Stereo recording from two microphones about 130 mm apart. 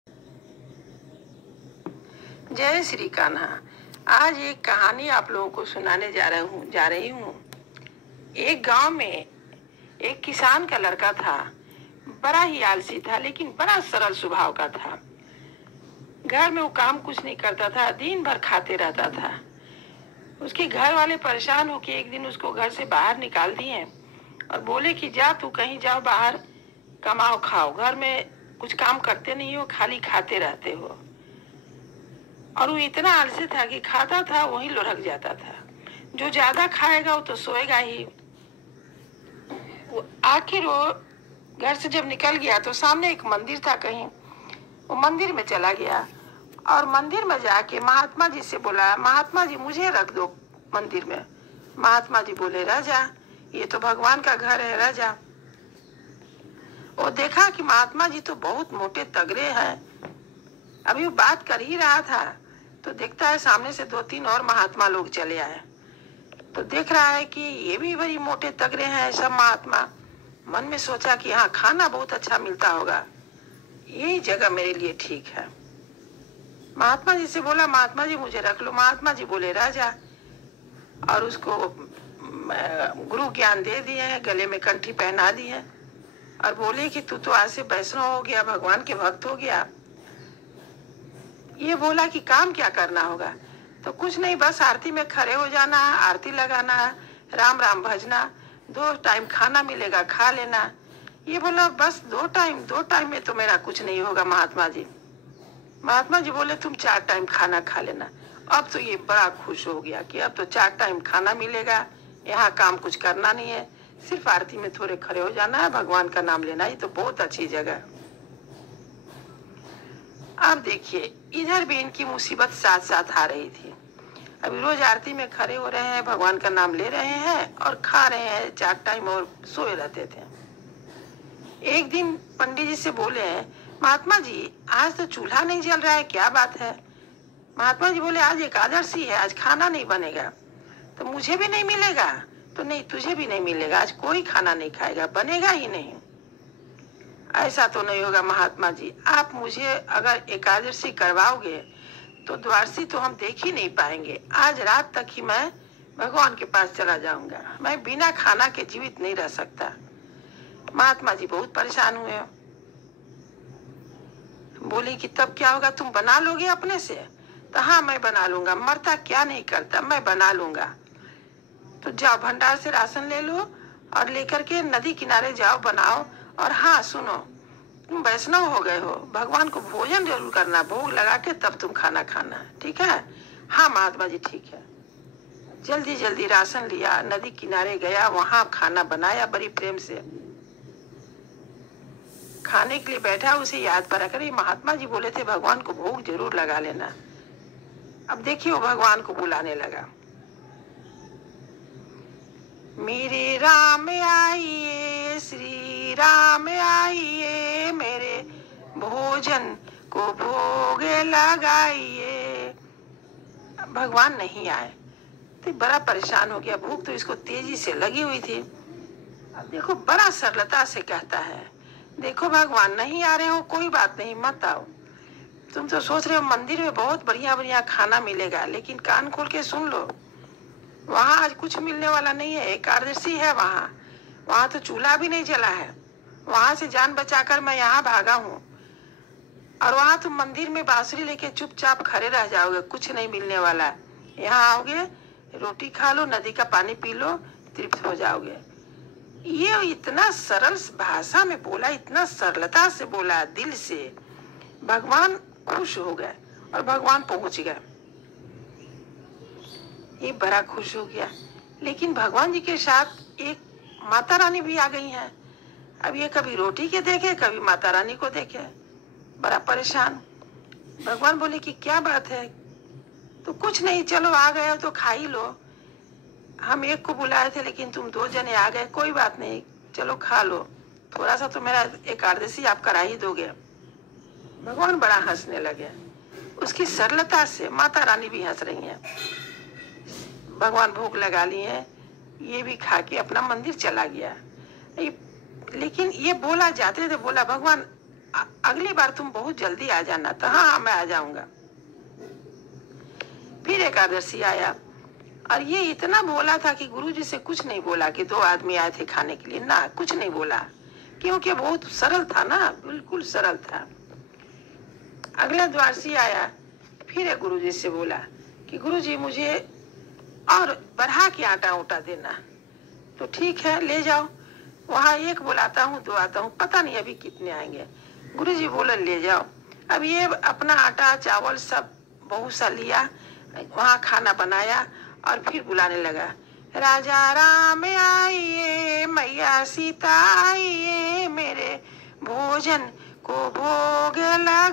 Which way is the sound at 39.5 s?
60° left (ahead or behind).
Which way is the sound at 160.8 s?
40° left (ahead or behind).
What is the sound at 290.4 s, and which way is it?
A woman's voice, 40° left (ahead or behind).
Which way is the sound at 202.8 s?
40° left (ahead or behind).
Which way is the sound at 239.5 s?
40° left (ahead or behind).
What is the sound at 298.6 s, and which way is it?
A woman's voice, 40° left (ahead or behind).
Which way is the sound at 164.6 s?
40° left (ahead or behind).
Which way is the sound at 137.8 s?
40° left (ahead or behind).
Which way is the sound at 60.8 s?
40° left (ahead or behind).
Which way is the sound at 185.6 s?
40° left (ahead or behind).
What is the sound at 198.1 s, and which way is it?
A woman's voice, 40° left (ahead or behind).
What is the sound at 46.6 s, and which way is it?
A woman's voice, 35° left (ahead or behind).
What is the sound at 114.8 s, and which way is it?
Speech, 35° left (ahead or behind).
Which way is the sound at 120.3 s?
40° left (ahead or behind).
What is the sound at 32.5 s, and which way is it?
A woman's voice, 45° left (ahead or behind).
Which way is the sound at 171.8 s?
40° left (ahead or behind).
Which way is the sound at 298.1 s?
40° left (ahead or behind).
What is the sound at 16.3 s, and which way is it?
A woman's voice, 45° left (ahead or behind).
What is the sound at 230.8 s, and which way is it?
A woman's voice, 40° left (ahead or behind).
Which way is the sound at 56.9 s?
40° left (ahead or behind).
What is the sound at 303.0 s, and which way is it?
A man's voice, 40° left (ahead or behind).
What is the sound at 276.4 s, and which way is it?
A woman's voice, 40° left (ahead or behind).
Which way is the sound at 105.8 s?
40° left (ahead or behind).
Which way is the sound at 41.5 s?
80° left.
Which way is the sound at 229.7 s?
35° left (ahead or behind).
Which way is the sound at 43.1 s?
50° left (ahead or behind).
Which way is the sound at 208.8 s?
40° left (ahead or behind).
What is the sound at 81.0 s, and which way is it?
Speech, 40° left (ahead or behind).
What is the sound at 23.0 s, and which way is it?
A woman's voice, 45° left (ahead or behind).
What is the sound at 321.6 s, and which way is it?
A woman's voice, 35° left (ahead or behind).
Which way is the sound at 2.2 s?
40° left (ahead or behind).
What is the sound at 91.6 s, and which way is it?
Speech, 40° left (ahead or behind).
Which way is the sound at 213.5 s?
35° left (ahead or behind).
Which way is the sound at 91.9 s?
40° left (ahead or behind).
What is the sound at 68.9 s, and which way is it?
Speech, 40° left (ahead or behind).